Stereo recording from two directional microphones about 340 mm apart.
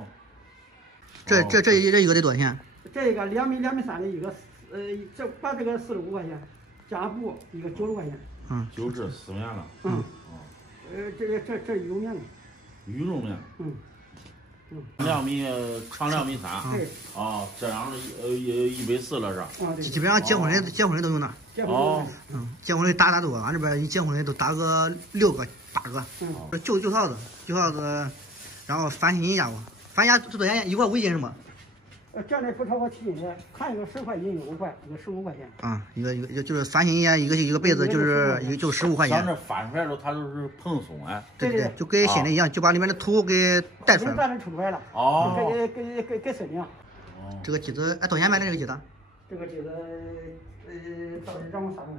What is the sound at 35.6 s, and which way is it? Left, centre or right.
Speech, centre.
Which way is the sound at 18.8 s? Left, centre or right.
Centre.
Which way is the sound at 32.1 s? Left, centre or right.
Left.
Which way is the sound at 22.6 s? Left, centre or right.
Centre.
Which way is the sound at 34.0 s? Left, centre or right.
Centre.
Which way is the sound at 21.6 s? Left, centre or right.
Right.